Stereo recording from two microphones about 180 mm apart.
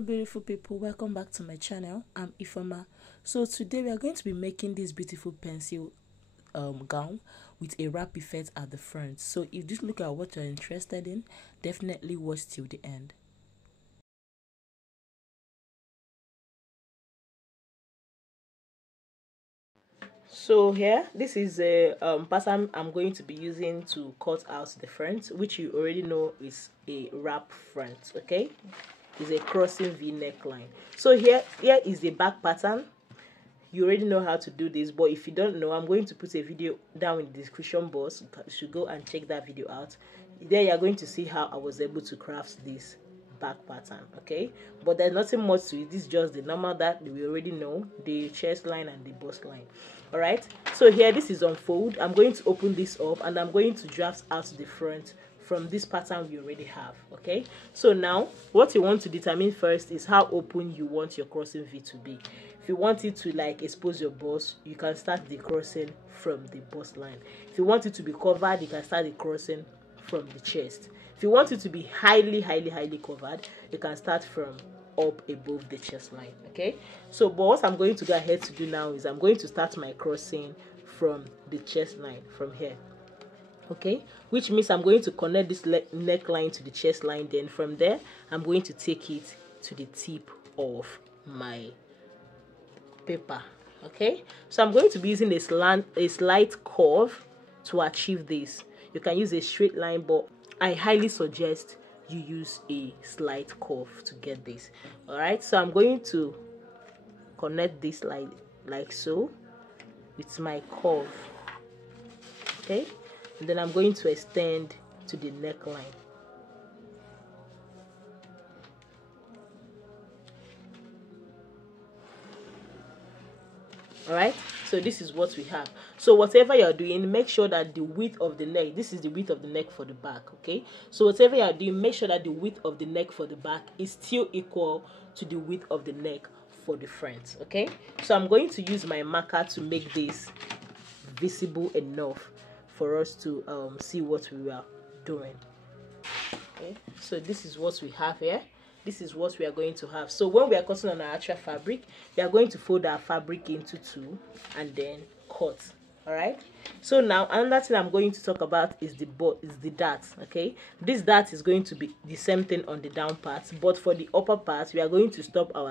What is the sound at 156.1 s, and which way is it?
Speech, 15° right (ahead or behind).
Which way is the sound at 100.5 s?
5° right (ahead or behind).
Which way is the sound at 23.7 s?
10° right (ahead or behind).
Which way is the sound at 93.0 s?
5° left (ahead or behind).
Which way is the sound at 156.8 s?
Centre (ahead or behind).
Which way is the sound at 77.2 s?
15° right (ahead or behind).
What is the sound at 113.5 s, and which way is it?
Speech, 20° right (ahead or behind).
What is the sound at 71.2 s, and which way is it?
Speech, 15° right (ahead or behind).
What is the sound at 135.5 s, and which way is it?
Speech, 10° right (ahead or behind).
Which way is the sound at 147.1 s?
15° left (ahead or behind).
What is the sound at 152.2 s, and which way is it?
Speech, 15° right (ahead or behind).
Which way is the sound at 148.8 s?
15° right (ahead or behind).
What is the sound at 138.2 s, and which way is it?
Speech, 10° right (ahead or behind).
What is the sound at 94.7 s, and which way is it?
Speech, 10° right (ahead or behind).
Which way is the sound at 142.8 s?
15° right (ahead or behind).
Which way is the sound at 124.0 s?
10° right (ahead or behind).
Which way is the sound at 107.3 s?
10° right (ahead or behind).